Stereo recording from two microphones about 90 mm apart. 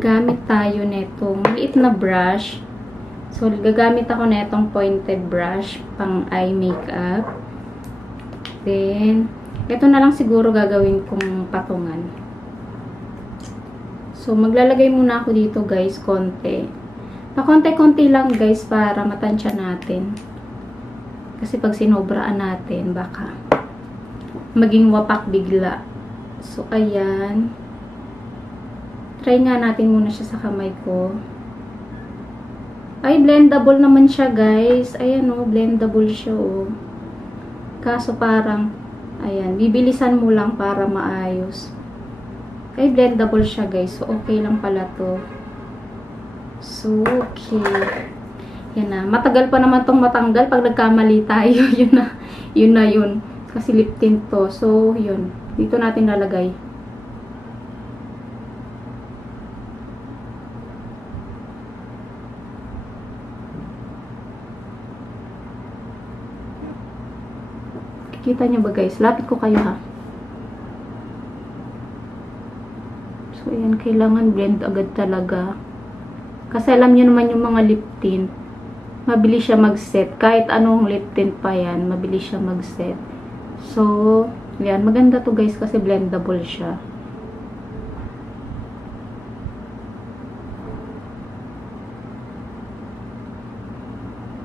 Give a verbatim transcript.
Gamit tayo netong maliit na brush. So, gagamit ako netong pointed brush pang eye makeup. Then, ito na lang siguro gagawin kong patungan. So, maglalagay muna ako dito guys, konti. Pa-konti-konti lang guys para matansya natin. Kasi pag sinobraan natin, baka maging wapak bigla. So, ayan. Try nga natin muna siya sa kamay ko. Ay, blendable naman siya, guys. Ayan, oh, blendable siya, oh. Kaso parang, ayan, bibilisan mo lang para maayos. Ay, blendable siya, guys. So, okay lang pala to. So, okay. Yan na. Matagal pa naman tong matanggal pag nagkamali tayo. Yun na. Yun na yun. Kasi lip tint to. So, yun. Dito natin lalagay. Kita nyo ba guys? Lapit ko kayo ha. So, ayan. Kailangan blend agad talaga. Kasi alam nyo naman yung mga lip tint. Mabilis siya mag-set. Kahit anong lip tint pa yan, mabilis siya mag-set. So, ayan. Maganda to guys kasi blendable siya.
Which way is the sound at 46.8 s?
Centre (ahead or behind).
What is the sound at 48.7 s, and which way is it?
A woman's voice, centre (ahead or behind).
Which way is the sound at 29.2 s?
Centre (ahead or behind).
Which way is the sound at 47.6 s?
20° right (ahead or behind).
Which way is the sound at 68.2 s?
Centre (ahead or behind).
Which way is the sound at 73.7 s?
Centre (ahead or behind).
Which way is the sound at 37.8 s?
5° left (ahead or behind).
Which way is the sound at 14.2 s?
Centre (ahead or behind).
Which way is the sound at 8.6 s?
Centre (ahead or behind).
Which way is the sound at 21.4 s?
Centre (ahead or behind).